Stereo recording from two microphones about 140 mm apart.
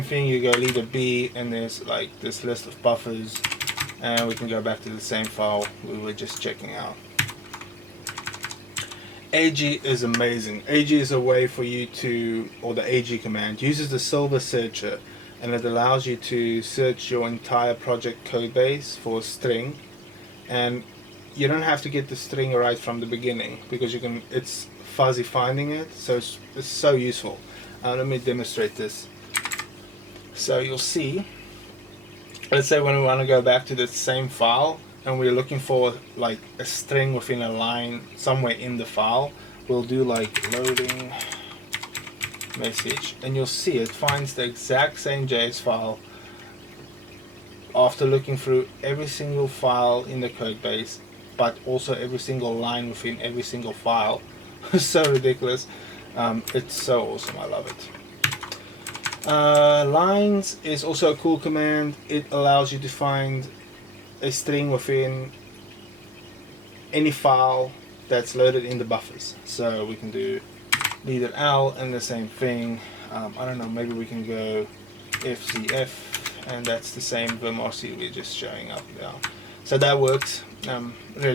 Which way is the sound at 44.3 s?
45° left (ahead or behind).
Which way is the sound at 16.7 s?
45° left (ahead or behind).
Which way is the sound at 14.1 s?
35° left (ahead or behind).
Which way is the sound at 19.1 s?
45° left (ahead or behind).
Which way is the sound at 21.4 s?
70° left (ahead or behind).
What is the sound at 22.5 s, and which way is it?
Speech, 55° left (ahead or behind).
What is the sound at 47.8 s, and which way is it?
Speech, 45° left (ahead or behind).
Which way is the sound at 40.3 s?
15° left (ahead or behind).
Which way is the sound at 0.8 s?
40° left (ahead or behind).